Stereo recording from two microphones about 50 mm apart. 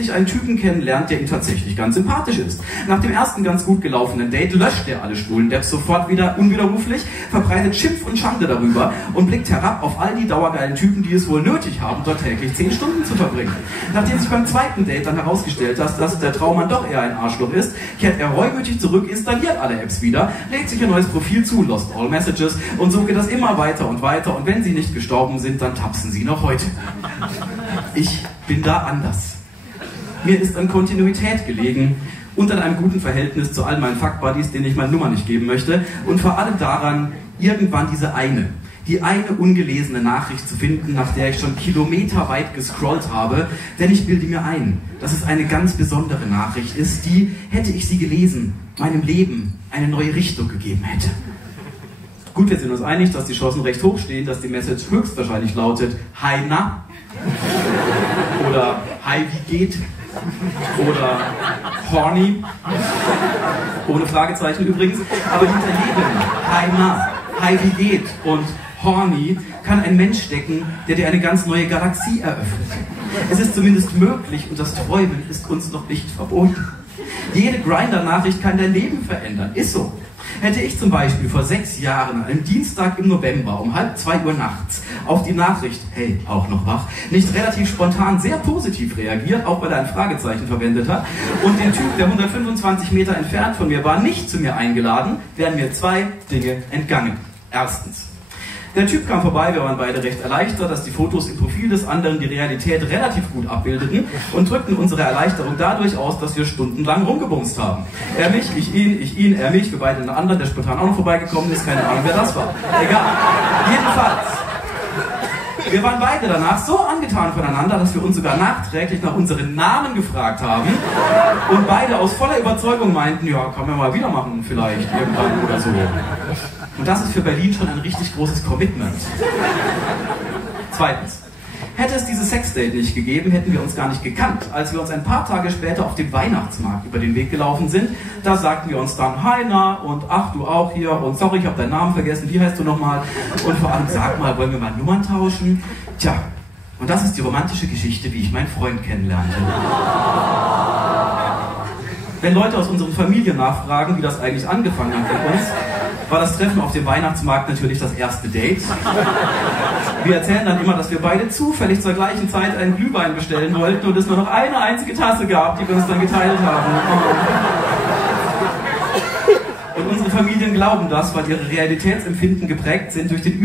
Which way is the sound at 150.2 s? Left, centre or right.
Right.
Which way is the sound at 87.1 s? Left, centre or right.
Left.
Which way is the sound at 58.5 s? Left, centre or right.
Left.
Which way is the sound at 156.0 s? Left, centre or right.
Left.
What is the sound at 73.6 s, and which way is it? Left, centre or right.
A man's voice, left.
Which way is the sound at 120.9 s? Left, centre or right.
Right.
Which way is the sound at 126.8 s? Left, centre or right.
Left.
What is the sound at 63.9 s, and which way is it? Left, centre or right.
A man's voice, left.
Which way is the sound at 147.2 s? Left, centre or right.
Left.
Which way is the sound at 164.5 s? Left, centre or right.
Left.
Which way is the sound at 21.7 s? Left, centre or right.
Left.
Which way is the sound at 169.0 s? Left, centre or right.
Right.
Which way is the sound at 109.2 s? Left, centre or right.
Left.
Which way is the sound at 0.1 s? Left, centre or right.
Left.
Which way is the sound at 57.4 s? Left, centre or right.
Right.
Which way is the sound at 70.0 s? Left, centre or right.
Left.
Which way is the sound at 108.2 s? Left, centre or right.
Left.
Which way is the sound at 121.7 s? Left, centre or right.
Left.